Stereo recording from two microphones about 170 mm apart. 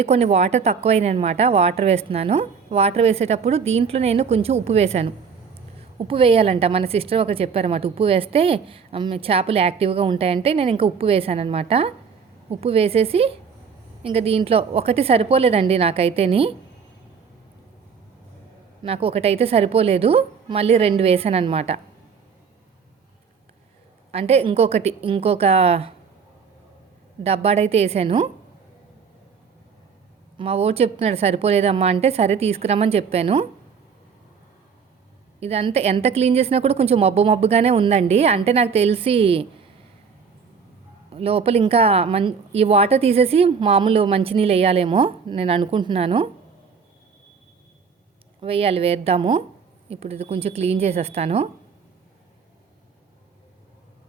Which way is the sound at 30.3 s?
35° right (ahead or behind).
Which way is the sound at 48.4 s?
35° right (ahead or behind).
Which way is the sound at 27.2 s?
35° right (ahead or behind).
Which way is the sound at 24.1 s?
35° right (ahead or behind).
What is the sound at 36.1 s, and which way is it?
A woman's voice, 35° right (ahead or behind).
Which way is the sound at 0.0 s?
40° right (ahead or behind).